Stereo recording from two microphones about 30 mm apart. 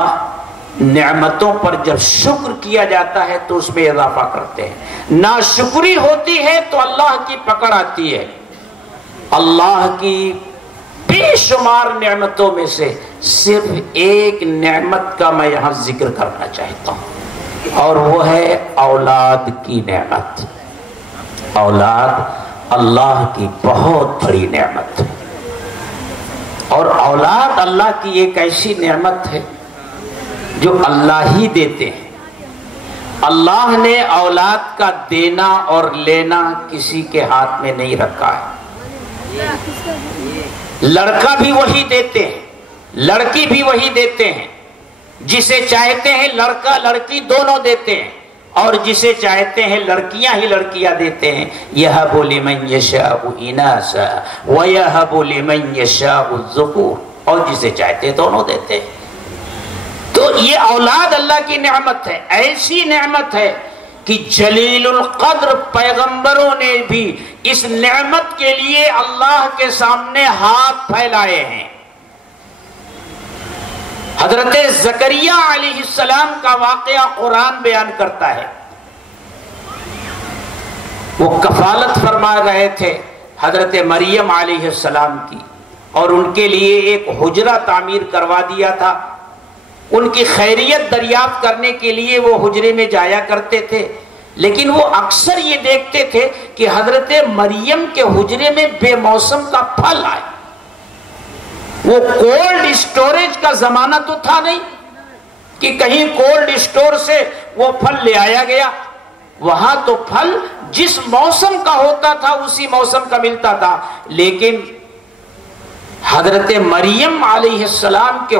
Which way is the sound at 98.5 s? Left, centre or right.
Right.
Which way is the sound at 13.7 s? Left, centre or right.
Right.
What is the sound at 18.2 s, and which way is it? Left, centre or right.
A man's voice, right.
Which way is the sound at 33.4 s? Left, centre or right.
Right.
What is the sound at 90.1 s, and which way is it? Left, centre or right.
A man's voice, right.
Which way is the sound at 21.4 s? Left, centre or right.
Right.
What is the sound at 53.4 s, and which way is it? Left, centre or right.
A man's voice, right.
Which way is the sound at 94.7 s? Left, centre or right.
Right.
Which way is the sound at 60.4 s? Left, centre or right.
Right.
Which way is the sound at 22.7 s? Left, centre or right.
Right.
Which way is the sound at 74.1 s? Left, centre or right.
Right.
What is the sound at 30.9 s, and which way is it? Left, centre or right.
A man's voice, right.